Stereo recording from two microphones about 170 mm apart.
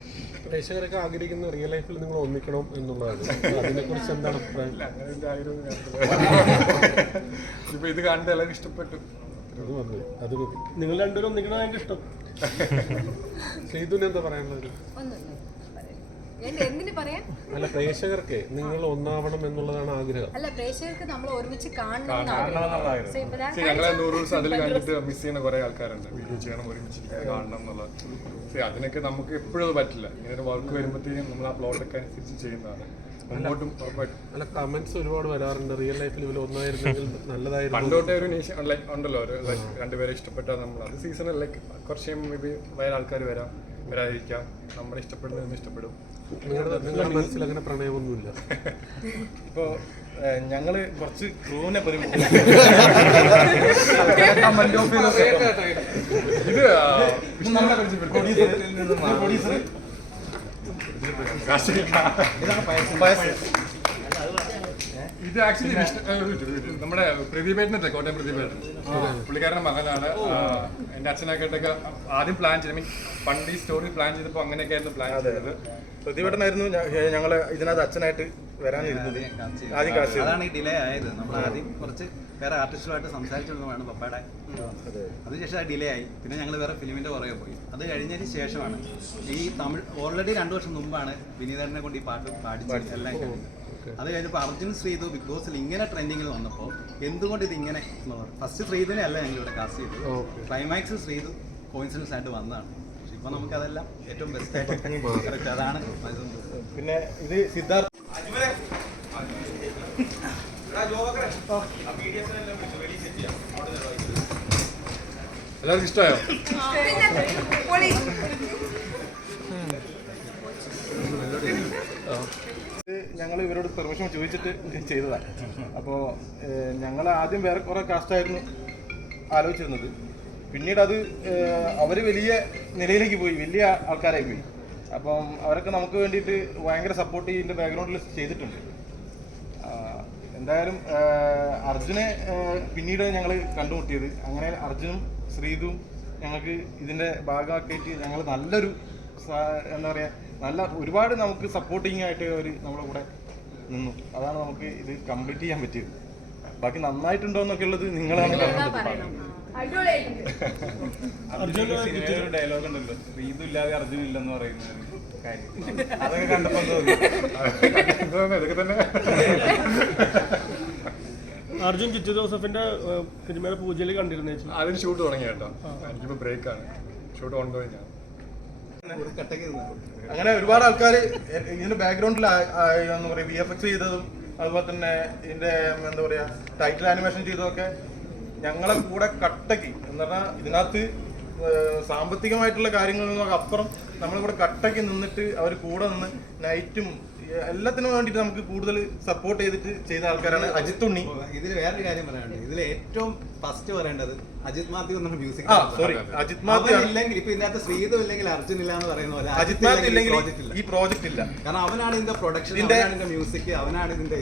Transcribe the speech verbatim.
പ്രേക്ഷകരൊക്കെ ആഗ്രഹിക്കുന്ന റിയൽ ലൈഫിൽ നിങ്ങൾ ഒന്നിക്കണം എന്നുള്ളതാണ്. അതിനെക്കുറിച്ച് എന്താണ് അഭിപ്രായം? ഇപ്പൊ ഇത് കണ്ട് എല്ലാവർക്കും ഇഷ്ടപ്പെട്ടു. അത് മതി, അത് മതി. നിങ്ങൾ രണ്ടുപേരും ഒന്നിക്കണം എനിക്ക് ഇഷ്ടം. ശ്രീധുന് എന്താ പറയാനുള്ളത്? അല്ല, പ്രേക്ഷകർക്ക് നിങ്ങൾ ഒന്നാവണം എന്നുള്ളതാണ് ആഗ്രഹം. അല്ല, പ്രേക്ഷകർക്ക് നമ്മൾ ഒരുമിച്ച് കാണണം. ഞങ്ങളെ നൂറ് ദിവസം അതിൽ കണ്ടിട്ട് മിസ് ചെയ്യുന്ന കുറെ ആൾക്കാരുണ്ട്. വീഡിയോ ചെയ്യണം, ഒരുമിച്ച് കാണണം എന്നുള്ളത്. അതിനൊക്കെ നമുക്ക് എപ്പോഴും അത് പറ്റില്ല. ഇങ്ങനെ ഒരു വർക്ക് വരുമ്പോഴത്തേക്കും നമ്മൾ ആ പ്ലോട്ടൊക്കെ അനുസരിച്ച് ചെയ്യുന്നതാണ്. അല്ല, കമന്റ്സ് ഒരുപാട് വരാറുണ്ട്. റിയൽ ലൈഫിൽ ഇവർ ഒന്നായിരുന്നെങ്കിൽ നല്ലതായിരുന്നു. പണ്ടോട്ടേ ഒരു നേഷൻ ഉണ്ടല്ലോ, ഒരു രണ്ടുപേരെ ഇഷ്ടപ്പെട്ടാൽ നമ്മൾ അത് സീസണിൽ ലൈക്ക് കുറച്ച് മേ ബി വേറെ ആൾക്കാർ വരാം, വരാതിരിക്കാം. നമ്മളെ ഇഷ്ടപ്പെടുന്നതെന്ന് ഇഷ്ടപ്പെടും. നിങ്ങളുടെ മനസ്സിൽ അങ്ങനെ പ്രണയമൊന്നുമില്ല? ഇപ്പോൾ ഞങ്ങള് കുറച്ച് ക്രൂവിനെ ഇത് ഇത് ആക്ച്വലി നമ്മുടെ പ്രദീപേട്ടനല്ലേ, കോട്ടയം പ്രദീപേട്ടൻ, പുള്ളിക്കാരൻ്റെ മകനാണ്. എൻ്റെ അച്ഛനൊക്കെയായിട്ടൊക്കെ ആദ്യം പ്ലാൻ ചെയ്ത്, മീൻ പണ്ട് ഈ സ്റ്റോറി പ്ലാൻ ചെയ്തപ്പോൾ അങ്ങനെയൊക്കെ ആയിരുന്നു പ്ലാൻ ചെയ്തത്. പ്രദീപേട്ടനായിരുന്നു ഞങ്ങള് ഇതിനകത്ത് അച്ഛനായിട്ട് വരാനിരുന്നത്. ആദ്യം കാശ് അതാണ് ഈ ഡിലേ ആയത്. നമ്മൾ ആദ്യം കുറച്ച് വേറെ ആർട്ടിസ്റ്റുമായിട്ട് സംസാരിച്ചിരുന്നതാണ് പപ്പയുടെ. അതിനുശേഷം ആ ഡിലേ ആയി. പിന്നെ ഞങ്ങൾ വേറെ ഫിലിമിൻ്റെ പുറകെ പോയി. അത് കഴിഞ്ഞതിന് ശേഷമാണ് ഈ തമിഴ് ഓൾറെഡി രണ്ടു വർഷം മുമ്പാണ് വിനീതനെ കൊണ്ട് ഈ പാട്ട് പാടിച്ച് എല്ലാം കഴിഞ്ഞത്. അത് കഴിഞ്ഞപ്പോൾ അർജുൻ ശ്രീധു ബിഗ് ബോസിൽ ഇങ്ങനെ ട്രെൻഡിങ്ങിൽ വന്നപ്പോൾ എന്തുകൊണ്ട് ഇതിങ്ങനെ ഫസ്റ്റ് ശ്രീധുനെ അല്ല ഞങ്ങളിവിടെ കാസ്റ്റ് ചെയ്തത്. ക്ലൈമാക്സ് ശ്രീധു കോയിൻസിഡൻസ് ആയിട്ട് വന്നതാണ്. പക്ഷെ ഇപ്പോൾ നമുക്കതെല്ലാം ഏറ്റവും ബെസ്റ്റ് ആയിട്ട് അതാണ്. പിന്നെ ഇത് സിദ്ധാർത്ഥ എല്ലാവർക്കും ഇഷ്ടമായോ? ഞങ്ങൾ ഇവരോട് പെർമിഷൻ ചോദിച്ചിട്ട് ചെയ്തതാണ്. അപ്പോൾ ഞങ്ങൾ ആദ്യം വേറെ കുറേ കാസ്റ്റായിരുന്നു ആലോചിച്ചിരുന്നത്. പിന്നീട് അത് അവർ വലിയ നിലയിലേക്ക് പോയി, വലിയ ആൾക്കാരായി പോയി. അപ്പം അവരൊക്കെ നമുക്ക് വേണ്ടിയിട്ട് ഭയങ്കര സപ്പോർട്ട് ഇതിൻ്റെ ബാക്ക്ഗ്രൗണ്ടിൽ ചെയ്തിട്ടുണ്ട്. എന്തായാലും അർജുനെ പിന്നീട് ഞങ്ങൾ കണ്ടുമുട്ടിയത്. അങ്ങനെ അർജുനും ശ്രീധുവും ഞങ്ങൾക്ക് ഇതിൻ്റെ ഭാഗമാക്കിയിട്ട് ഞങ്ങൾ നല്ലൊരു എന്താ പറയുക, നല്ല ഒരുപാട് നമുക്ക് സപ്പോർട്ടിങ് ആയിട്ട് അവർ നമ്മുടെ കൂടെ നിന്നു. അതാണ് നമുക്ക് ഇത് കംപ്ലീറ്റ് ചെയ്യാൻ പറ്റിയത്. ബാക്കി നന്നായിട്ടുണ്ടോ എന്നൊക്കെ ഉള്ളത് നിങ്ങളാണ് പറഞ്ഞത്. ഒരു ഡയലോഗ് ഉണ്ടല്ലോ, ശ്രീധു ഇല്ലാതെ അർജുൻ ഇല്ലെന്ന് പറയുന്നത് കാര്യം. അതൊക്കെ കണ്ടപ്പോൾ തോന്നി ഇതൊക്കെ തന്നെ. അർജുൻ ജിത്തു ജോസഫിന്റെ സിനിമയുടെ പൂജയിൽ കണ്ടിരുന്നു. അതിന് ഷൂട്ട് തുടങ്ങി കേട്ടോ. എനിക്കിപ്പോ ബ്രേക്കാണ്, ഷൂട്ട് കൊണ്ടുപോയി. അങ്ങനെ ഒരുപാട് ആൾക്കാർ ഇതിന്റെ ബാക്ക്ഗ്രൗണ്ടിൽ എന്താ പറയുക വി എഫ് എക്സ് ചെയ്തതും അതുപോലെ തന്നെ ഇതിന്റെ എന്താ പറയാ ടൈറ്റിൽ ആനിമേഷൻ ചെയ്തതൊക്കെ ഞങ്ങളെ കൂടെ കട്ടക്ക് എന്ന് പറഞ്ഞാൽ ഇതിനകത്ത് സാമ്പത്തികമായിട്ടുള്ള കാര്യങ്ങളിലൊക്കെ അപ്പുറം നമ്മളിവിടെ കട്ടക്ക് നിന്നിട്ട് അവർ കൂടെ നിന്ന് നൈറ്റും എല്ലാത്തിനും വേണ്ടിയിട്ട് നമുക്ക് കൂടുതൽ സപ്പോർട്ട് ചെയ്തിട്ട് ചെയ്ത ആൾക്കാരാണ് അജിത് ഉണ്ണി. ഇതിൽ വേറൊരു കാര്യം പറയാനുണ്ട്. ഇതിൽ ഏറ്റവും ഫസ്റ്റ് പറയേണ്ടത് അജിത് മാത്യു എന്ന മ്യൂസിക്. സോറി, അജിത് മാത്യു ഇല്ലെങ്കിൽ ഇപ്പൊ ഇതിനകത്ത് ശ്രീധു ഇല്ലെങ്കിൽ അർജുൻ ഇല്ല എന്ന് പറയുന്ന പോലെ അജിത് മാത്യു ഇല്ലെങ്കിൽ ഈ പ്രോജക്റ്റ് ഇല്ല. കാരണം അവനാണ് ഇതിന്റെ പ്രൊഡക്ഷൻ, അവനാണ് ഇതിന്റെ മ്യൂസിക്, അവനാണ് ഇതിന്റെ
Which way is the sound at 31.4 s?
25° left (ahead or behind).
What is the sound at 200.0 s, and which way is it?
Speech, 10° left (ahead or behind).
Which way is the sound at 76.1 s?
10° left (ahead or behind).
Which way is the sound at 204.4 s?
20° left (ahead or behind).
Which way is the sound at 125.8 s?
20° left (ahead or behind).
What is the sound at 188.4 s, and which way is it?
Speech, 15° left (ahead or behind).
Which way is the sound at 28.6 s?
20° left (ahead or behind).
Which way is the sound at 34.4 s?
25° right (ahead or behind).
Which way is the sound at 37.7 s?
15° left (ahead or behind).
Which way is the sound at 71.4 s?
20° left (ahead or behind).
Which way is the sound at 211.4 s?
20° left (ahead or behind).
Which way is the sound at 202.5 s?
20° left (ahead or behind).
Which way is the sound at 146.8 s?
10° left (ahead or behind).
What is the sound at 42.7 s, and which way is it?
A man's voice, 15° left (ahead or behind).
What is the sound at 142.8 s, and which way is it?
A man's voice, 15° left (ahead or behind).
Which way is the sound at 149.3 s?
10° left (ahead or behind).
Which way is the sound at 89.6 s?
20° left (ahead or behind).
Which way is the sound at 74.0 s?
15° left (ahead or behind).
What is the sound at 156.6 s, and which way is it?
A man's voice, 10° left (ahead or behind).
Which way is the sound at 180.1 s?
15° left (ahead or behind).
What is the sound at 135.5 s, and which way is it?
Speech, 10° left (ahead or behind).